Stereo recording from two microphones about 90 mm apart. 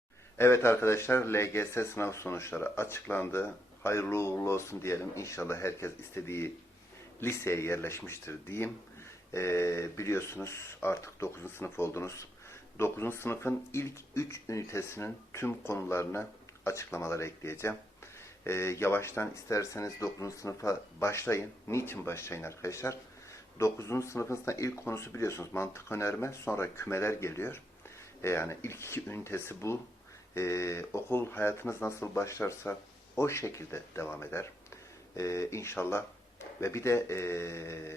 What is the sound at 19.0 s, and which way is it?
Speech, 30° left (ahead or behind).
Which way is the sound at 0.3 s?
30° left (ahead or behind).